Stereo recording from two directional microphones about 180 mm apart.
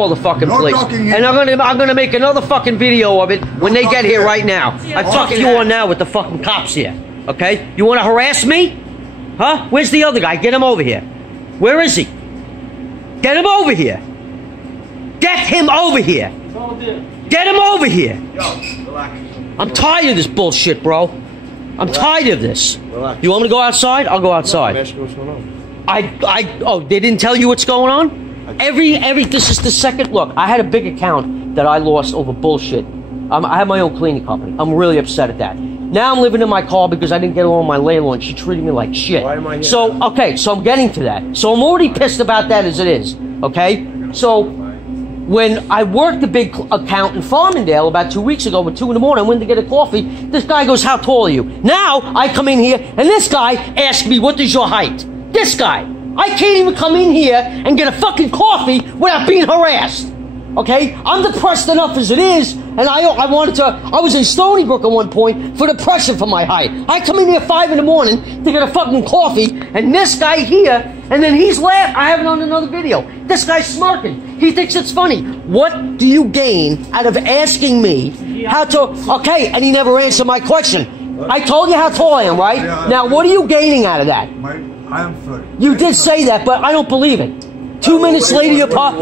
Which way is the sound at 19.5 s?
20° right (ahead or behind).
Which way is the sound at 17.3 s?
15° right (ahead or behind).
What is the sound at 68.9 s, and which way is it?
Speech, 25° right (ahead or behind).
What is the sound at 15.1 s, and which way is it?
A man's voice, 15° right (ahead or behind).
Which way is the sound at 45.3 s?
Centre (ahead or behind).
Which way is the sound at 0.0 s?
15° right (ahead or behind).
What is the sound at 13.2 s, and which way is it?
A man's voice, 10° right (ahead or behind).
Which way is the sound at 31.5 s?
Centre (ahead or behind).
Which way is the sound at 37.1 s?
15° left (ahead or behind).